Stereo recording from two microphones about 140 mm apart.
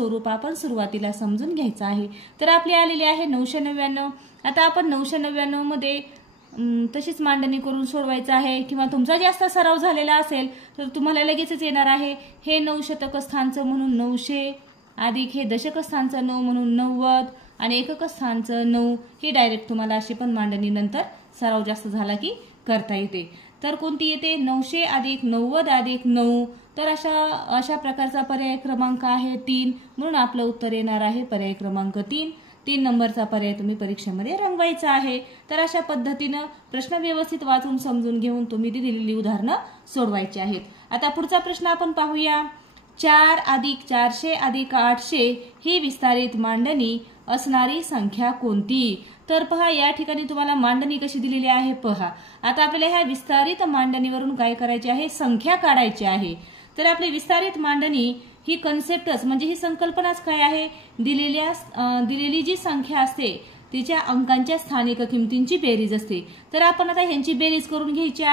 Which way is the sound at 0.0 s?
50° right (ahead or behind).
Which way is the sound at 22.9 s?
35° right (ahead or behind).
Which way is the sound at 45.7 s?
45° right (ahead or behind).